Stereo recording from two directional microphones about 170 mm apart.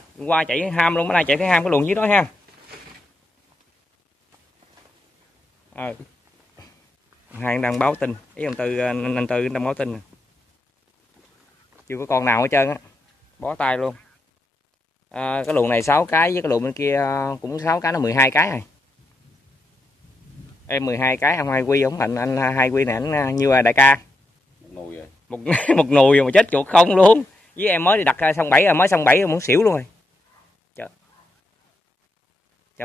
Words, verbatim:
Qua chạy ham luôn, bữa nay chạy thấy ham cái luồng dưới đó ha. À, hai đang báo tin, ý ông Tư, anh Tư đang báo tin nè. Chưa có con nào hết trơn á, bó tay luôn. À, cái luồng này sáu cái với cái luồng bên kia cũng sáu cái, nó mười hai cái rồi. Em mười hai cái, ông hai quy, ông anh anh hai quy này anh nhiêu à đại ca? Một nùi rồi. Một một nùi rồi mà chết chuột không luôn. Với em mới đi đặt xong bảy rồi, mới xong bảy rồi muốn xỉu luôn rồi.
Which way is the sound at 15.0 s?
5° left (ahead or behind).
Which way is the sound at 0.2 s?
5° left (ahead or behind).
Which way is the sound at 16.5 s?
15° left (ahead or behind).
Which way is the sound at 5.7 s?
10° left (ahead or behind).